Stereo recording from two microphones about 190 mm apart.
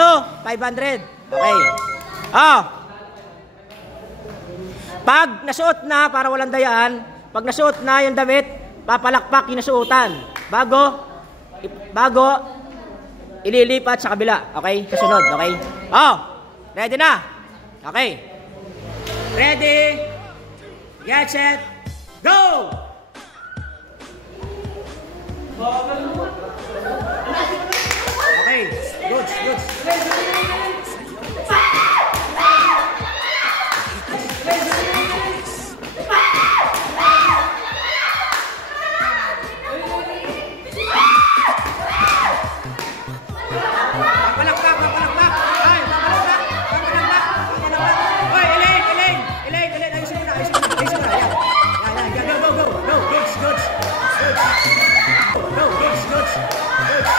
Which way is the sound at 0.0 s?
Centre (ahead or behind).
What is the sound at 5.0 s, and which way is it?
A man's voice, centre (ahead or behind).